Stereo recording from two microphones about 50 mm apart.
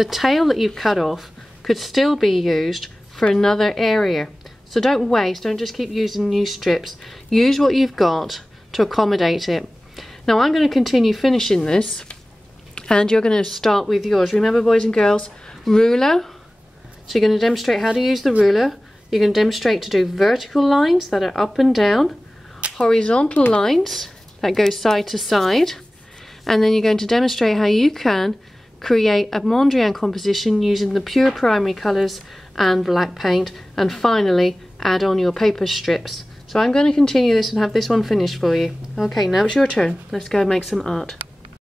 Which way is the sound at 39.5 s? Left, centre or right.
Centre.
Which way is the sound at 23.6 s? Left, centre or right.
Centre.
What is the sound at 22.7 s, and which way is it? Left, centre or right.
Speech, centre.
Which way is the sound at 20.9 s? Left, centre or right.
Centre.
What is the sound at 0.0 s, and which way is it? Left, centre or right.
Speech, centre.